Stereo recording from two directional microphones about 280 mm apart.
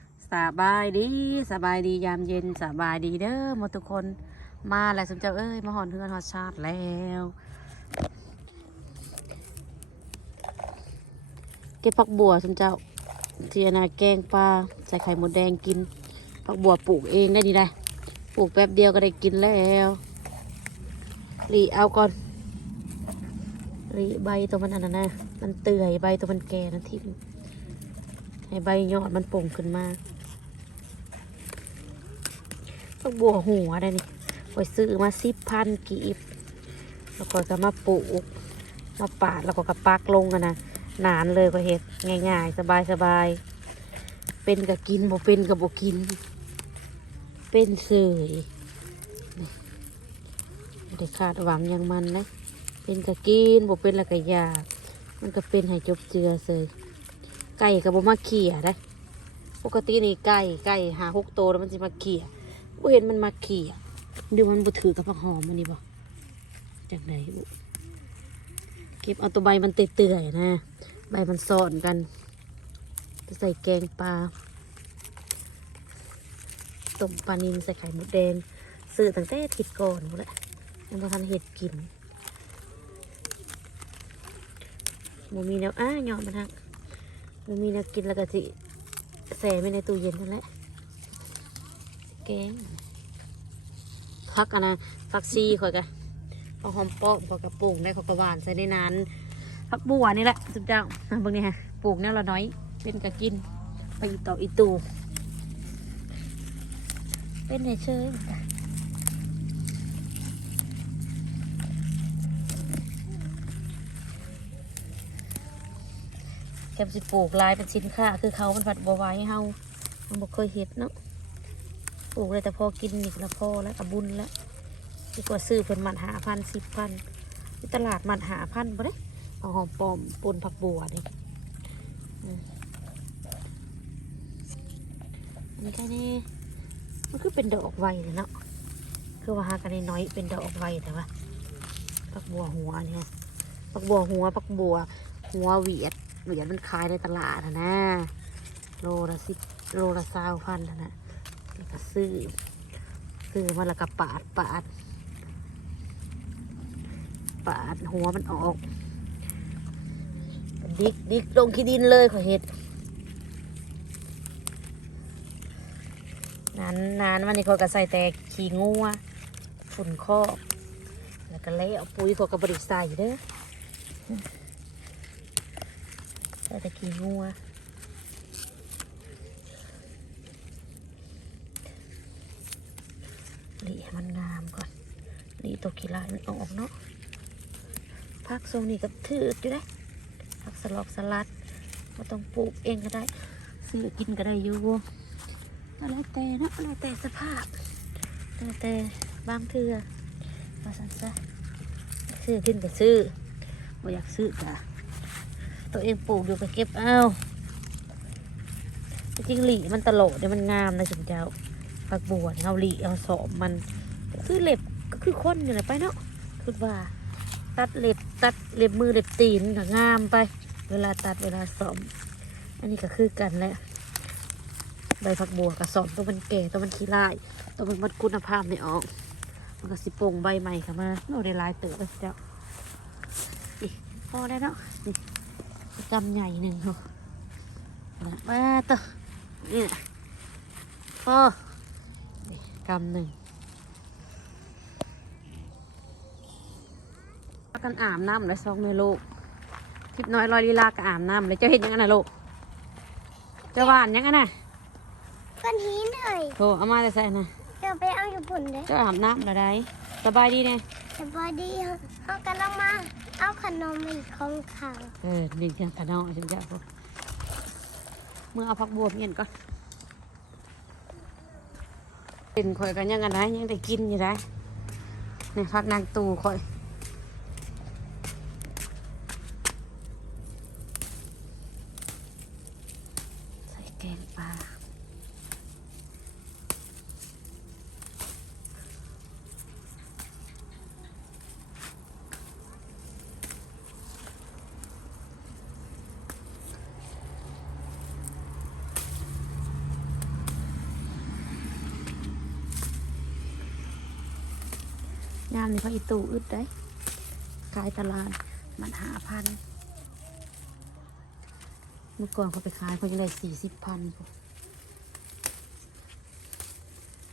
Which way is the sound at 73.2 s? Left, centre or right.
Centre.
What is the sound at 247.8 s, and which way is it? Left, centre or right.
Speech, centre.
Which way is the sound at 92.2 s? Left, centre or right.
Centre.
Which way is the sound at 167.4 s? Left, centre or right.
Centre.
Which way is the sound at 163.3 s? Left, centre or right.
Centre.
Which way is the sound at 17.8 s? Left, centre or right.
Centre.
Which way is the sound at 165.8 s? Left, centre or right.
Centre.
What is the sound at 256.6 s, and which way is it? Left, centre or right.
Speech, centre.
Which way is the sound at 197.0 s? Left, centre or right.
Centre.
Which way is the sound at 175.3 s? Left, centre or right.
Centre.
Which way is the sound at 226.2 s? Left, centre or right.
Centre.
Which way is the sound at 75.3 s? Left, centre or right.
Centre.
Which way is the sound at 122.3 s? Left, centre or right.
Centre.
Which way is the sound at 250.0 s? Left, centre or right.
Centre.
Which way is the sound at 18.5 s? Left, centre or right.
Centre.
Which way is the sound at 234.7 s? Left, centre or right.
Centre.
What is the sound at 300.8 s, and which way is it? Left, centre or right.
Vehicle, left.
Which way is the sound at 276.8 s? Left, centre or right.
Centre.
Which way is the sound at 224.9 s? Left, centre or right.
Centre.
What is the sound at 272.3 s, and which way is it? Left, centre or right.
Speech, centre.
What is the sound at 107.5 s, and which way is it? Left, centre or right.
Speech, centre.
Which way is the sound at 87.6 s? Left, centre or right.
Centre.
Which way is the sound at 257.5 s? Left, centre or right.
Centre.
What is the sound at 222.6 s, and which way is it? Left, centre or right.
Speech, right.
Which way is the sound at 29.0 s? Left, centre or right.
Centre.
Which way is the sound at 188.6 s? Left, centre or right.
Centre.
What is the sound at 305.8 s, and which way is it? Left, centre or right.
Speech, right.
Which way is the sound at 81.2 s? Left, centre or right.
Centre.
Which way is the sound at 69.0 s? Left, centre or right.
Right.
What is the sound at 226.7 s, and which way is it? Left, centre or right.
Speech, centre.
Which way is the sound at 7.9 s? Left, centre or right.
Centre.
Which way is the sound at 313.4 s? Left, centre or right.
Centre.